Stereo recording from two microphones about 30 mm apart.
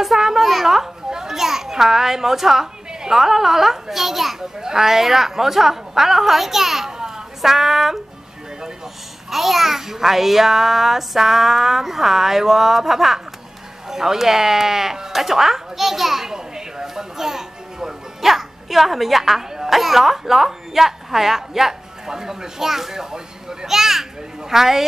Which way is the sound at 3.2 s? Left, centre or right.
Centre.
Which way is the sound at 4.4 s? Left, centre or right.
Centre.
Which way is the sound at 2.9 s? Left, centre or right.
Right.